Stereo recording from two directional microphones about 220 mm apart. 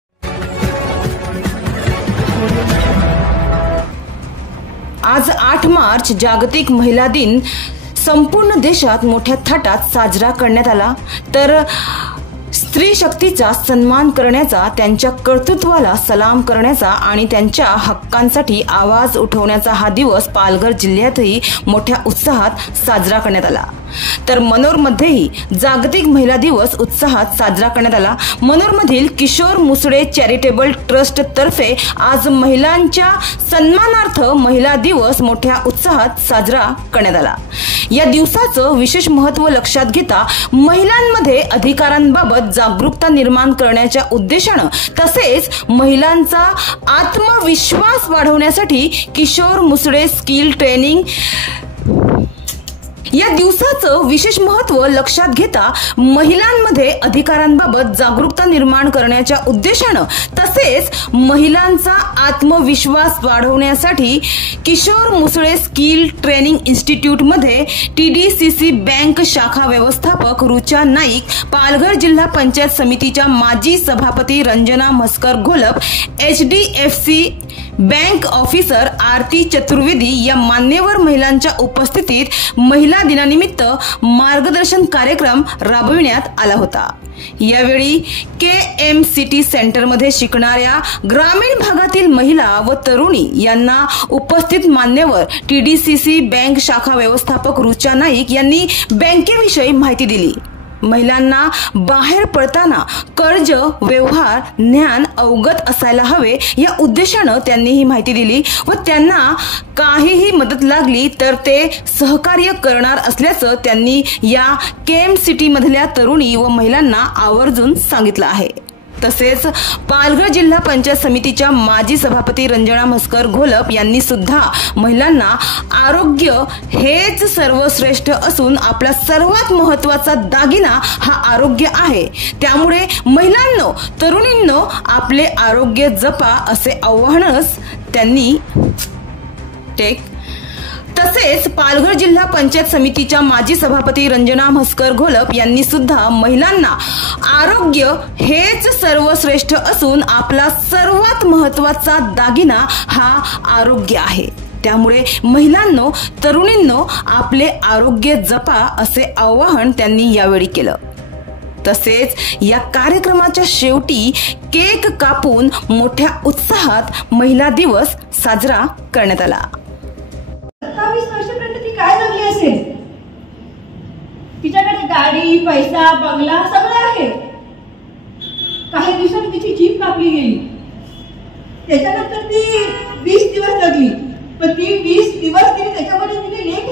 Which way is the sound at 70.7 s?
45° left (ahead or behind).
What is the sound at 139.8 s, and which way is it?
A woman's voice, 50° left (ahead or behind).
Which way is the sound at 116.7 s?
45° left (ahead or behind).